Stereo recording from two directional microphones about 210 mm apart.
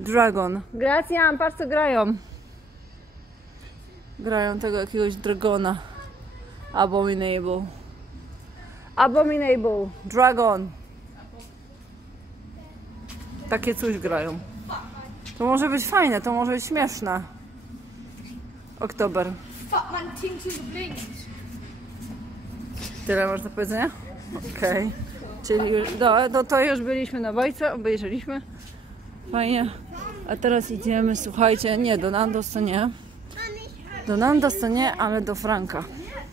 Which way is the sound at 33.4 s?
50° right (ahead or behind).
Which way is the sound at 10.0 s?
15° right (ahead or behind).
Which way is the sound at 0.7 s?
5° left (ahead or behind).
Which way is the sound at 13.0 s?
10° right (ahead or behind).